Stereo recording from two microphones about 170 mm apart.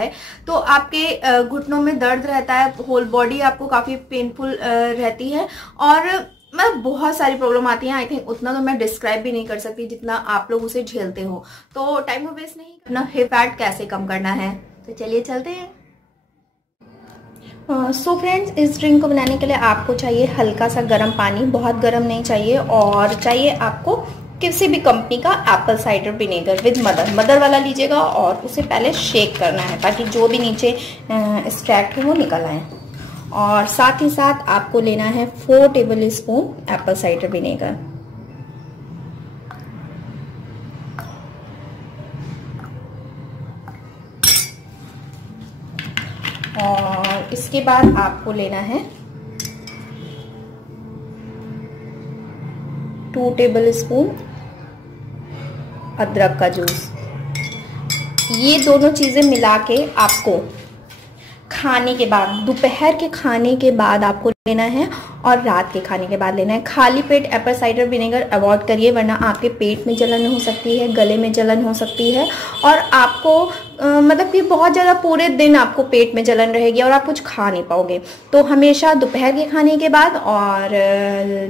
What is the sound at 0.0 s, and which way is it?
A woman's voice, centre (ahead or behind).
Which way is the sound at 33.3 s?
10° left (ahead or behind).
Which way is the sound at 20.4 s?
5° left (ahead or behind).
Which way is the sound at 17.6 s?
Centre (ahead or behind).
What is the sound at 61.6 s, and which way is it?
A woman's voice, 5° right (ahead or behind).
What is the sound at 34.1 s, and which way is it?
A woman's voice, 25° left (ahead or behind).